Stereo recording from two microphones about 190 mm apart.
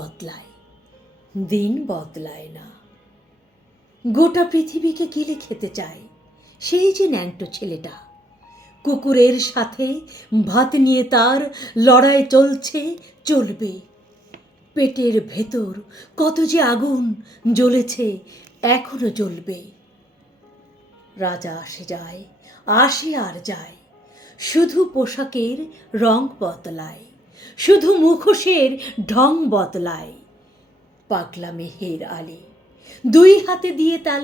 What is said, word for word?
বদলায়, দিন বদলায় না। গোটা পৃথিবীকে গিলে খেতে চায় সেই যে ন্যাংটো ছেলেটা। কুকুরের সাথে ভাত নিয়ে তার লড়াই চলছে, চলবে। পেটের ভেতর কত যে আগুন জ্বলেছে, এখনো জ্বলবে। রাজা আসে যায়, আসে আর যায়, শুধু পোশাকের রং বদলায়, শুধু মুখোশের ঢং বদলায়। পাগলা মেহের আলী দুই হাতে দিয়ে তালে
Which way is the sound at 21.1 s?
15° left (ahead or behind).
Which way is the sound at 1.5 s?
15° left (ahead or behind).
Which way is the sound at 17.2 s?
20° left (ahead or behind).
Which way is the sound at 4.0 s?
20° left (ahead or behind).